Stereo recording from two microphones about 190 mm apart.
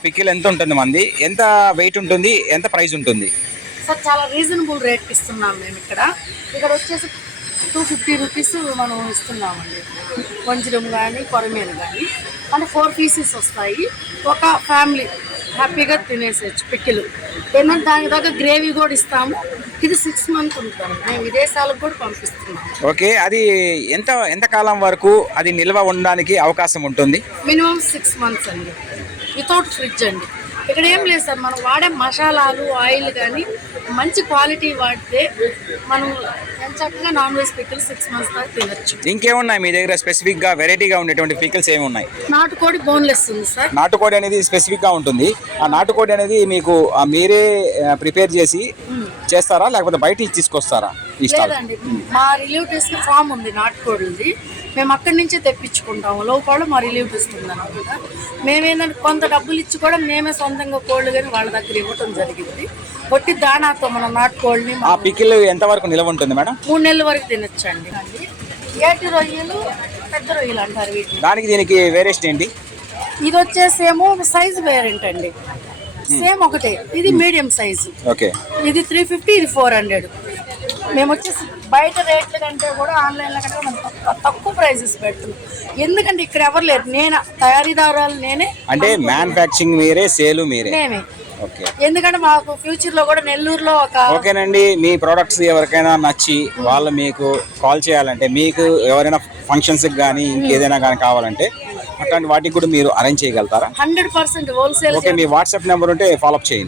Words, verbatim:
Pickle ఎంత ఉంటుంది మంది, ఎంత వెయిట్ ఉంటుంది, ఎంత ప్రైస్ ఉంటుంది? సార్ చాలా రీజనబుల్ రేట్ ఇస్తున్నాం మేము. ఇక్కడ ఇక్కడ వచ్చేసి టూ ఫిఫ్టీ రూపీస్ మనం ఇస్తున్నామండి. కొంచెం కానీ కొరమీను కానీ అంటే ఫోర్ పీసెస్ వస్తాయి. ఒక ఫ్యామిలీ హ్యాపీగా తినేసేయచ్చు పికిలు. ఏమన్నా దాని దాకా గ్రేవీ కూడా ఇస్తాము. ఇది సిక్స్ మంత్ ఉంటాం, మేము విదేశాలకు కూడా పంపిస్తున్నాం. ఓకే, అది ఎంత ఎంత కాలం వరకు అది నిల్వ ఉండడానికి అవకాశం ఉంటుంది? మినిమం సిక్స్ మంత్స్ అండి, వితౌట్ ఫ్రిడ్జ్ అండి. ఇక్కడ ఏం లేదు సార్, మనం వాడే మసాలాలు ఆయిల్ కానీ మంచి క్వాలిటీ వాడితే మనం చక్కగా non veg pickles six months దాకా తినచ్చు. ఇంకేమున్నాయి మీ దగ్గర స్పెసిఫిక్ గా వెరైటీగా ఉండేటువంటి పికిల్స్ ఏమి ఉన్నాయి? నాటుకోడి బోన్లెస్ ఉంది సార్. నాటుకోడి అనేది స్పెసిఫిక్ గా ఉంటుంది. ఆ నాటుకోడి అనేది మీకు మీరే ప్రిపేర్ చేసి చేస్తారా లేకపోతే బయట తీసుకొస్తారా? లేదండి, మా రిలేటివ్స్ కి ఫామ్ ఉంది నాటుకోడిది, మేము అక్కడి నుంచే తెప్పించుకుంటాము. లోపల మా రిలేటివ్స్ ఉందన్నమాట. మేమేంటంటే కొంత డబ్బులు ఇచ్చి కూడా మేమే సొంతంగా కోళ్ళు కానీ వాళ్ళ దగ్గర ఇవ్వటం జరిగింది. కొట్టి దానాతో మన నాటుకోళ్ళని. ఆ పికిల్ ఎంత వరకు నిల్వ ఉంటుంది మేడం? మూడు నెలల వరకు తినొచ్చండి. ఏటి రొయ్యలు, పెద్ద రొయ్యలు అంటారు వీటిని. దానికి దీనికి వేరియేషన్ ఏంటి? ఇది వచ్చేసేమో సైజు వేరియంట్ అండి, సేమ్ ఒకటే. ఇది మీడియం సైజు. ఓకే, ఇది త్రీ ఫిఫ్టీ, ఇది ఫోర్ హండ్రెడ్. మేము వచ్చేసి బయట రేట్ల కంటే కూడా ఆన్లైన్లో కంటే మనం తక్కువ ప్రైజెస్ పెడుతున్నాం. ఎందుకంటే ఇక్కడ ఎవరు లేరు, నేను తయారీదారులు నేనే. అంటే మ్యానుఫ్యాక్చరింగ్ మీరే, సేలు మీరే, మేమే. ఓకే, ఎందుకంటే మాకు ఫ్యూచర్ లో కూడా నెల్లూరులో ఒక. ఓకేనండి, మీ ప్రొడక్ట్స్ ఎవరికైనా నచ్చి వాళ్ళు మీకు కాల్ చేయాలంటే, మీకు ఎవరైనా ఫంక్షన్స్ కానీ ఇంకేదైనా కానీ కావాలంటే అట్లాంటి వాటికి కూడా మీరు అరేంజ్ చేయగలుగుతారా? Hundred percent wholesale. ఓకే, మీ వాట్సాప్ నెంబర్ ఉంటే ఫాలో అప్ చేయండి.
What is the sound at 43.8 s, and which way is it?
Speech, 20° right (ahead or behind).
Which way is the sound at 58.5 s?
10° right (ahead or behind).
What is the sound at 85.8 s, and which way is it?
A woman's voice, 15° right (ahead or behind).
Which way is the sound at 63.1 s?
10° right (ahead or behind).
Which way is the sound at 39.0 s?
15° right (ahead or behind).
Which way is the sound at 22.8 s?
15° right (ahead or behind).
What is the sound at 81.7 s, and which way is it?
A woman's voice, centre (ahead or behind).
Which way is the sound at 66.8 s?
5° right (ahead or behind).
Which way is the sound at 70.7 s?
15° right (ahead or behind).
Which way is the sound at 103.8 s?
10° right (ahead or behind).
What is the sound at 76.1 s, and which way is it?
A woman's voice, 20° right (ahead or behind).